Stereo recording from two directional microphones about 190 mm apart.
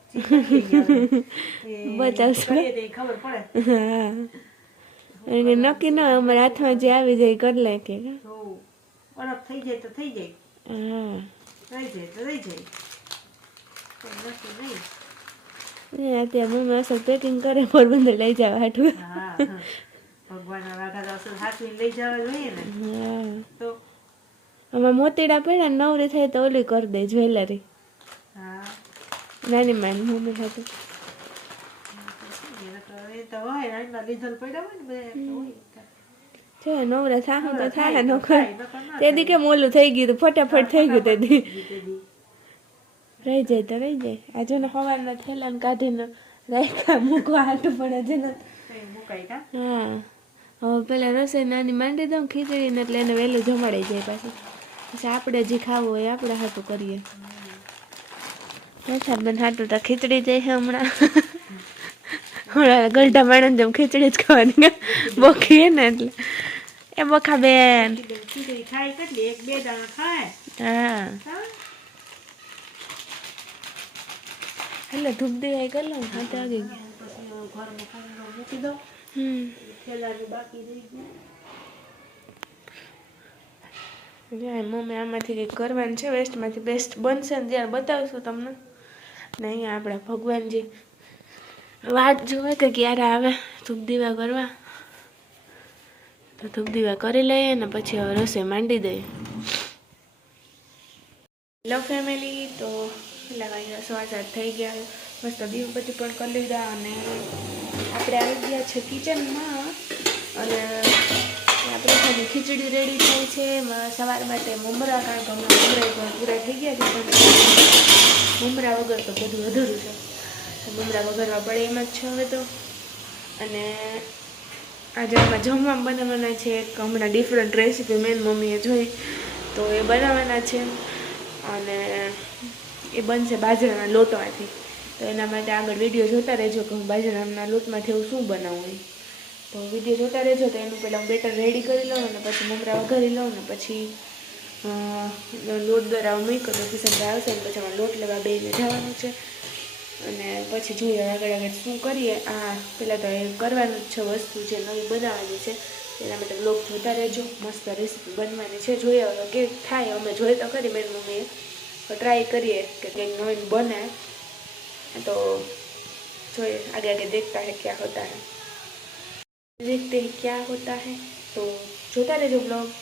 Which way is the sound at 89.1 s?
10° left (ahead or behind).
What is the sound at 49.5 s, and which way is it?
Speech, 40° right (ahead or behind).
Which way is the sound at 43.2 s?
35° right (ahead or behind).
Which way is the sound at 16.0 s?
35° right (ahead or behind).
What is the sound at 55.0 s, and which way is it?
Speech, 40° right (ahead or behind).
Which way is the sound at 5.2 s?
40° right (ahead or behind).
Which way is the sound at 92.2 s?
20° left (ahead or behind).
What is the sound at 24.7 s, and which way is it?
A woman's voice, 35° right (ahead or behind).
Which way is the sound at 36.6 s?
40° right (ahead or behind).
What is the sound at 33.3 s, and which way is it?
Speech, centre (ahead or behind).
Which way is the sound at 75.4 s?
20° left (ahead or behind).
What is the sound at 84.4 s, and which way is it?
Speech, centre (ahead or behind).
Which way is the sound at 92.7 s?
Centre (ahead or behind).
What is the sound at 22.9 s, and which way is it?
A woman's voice, 30° right (ahead or behind).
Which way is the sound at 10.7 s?
35° right (ahead or behind).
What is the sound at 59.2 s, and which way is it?
Speech, 15° right (ahead or behind).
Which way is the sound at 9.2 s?
15° left (ahead or behind).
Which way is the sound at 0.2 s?
35° right (ahead or behind).